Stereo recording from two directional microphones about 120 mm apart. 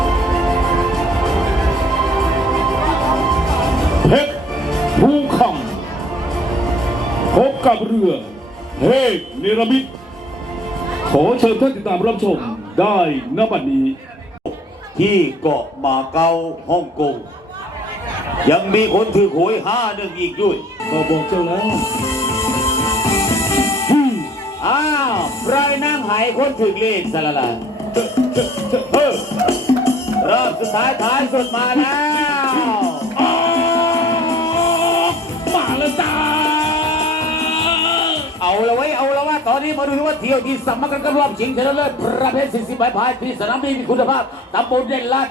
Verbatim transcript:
เพชรภูคำพบกับเรือเทพเนรมิตขอเชิญท่านติดตามรับชมได้ณบัดนี้ที่เกาะมาเก๊าฮ่องกงยังมีคนถือหวยห้าหนึ่งอีกด้วยก็บอกเจ้าแล้วอ้าวปลายนั่งหายคนถือเลขสละละรอบสุดท้ายท้ายสุดมาแล้วมาแล้วจ้าเอาละไว้เอาละว่าตอนนี้มาดูว่าเที่ยวที่สมัครกันกับรอบชิงชนะเลิศประเภทสี่สิบใบพายที่สนามบินมีคุณภาพตำบลเด่นลาด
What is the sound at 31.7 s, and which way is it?
Music, 25° left (ahead or behind).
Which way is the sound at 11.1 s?
Centre (ahead or behind).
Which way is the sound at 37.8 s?
30° left (ahead or behind).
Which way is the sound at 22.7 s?
25° left (ahead or behind).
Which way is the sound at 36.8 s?
55° left (ahead or behind).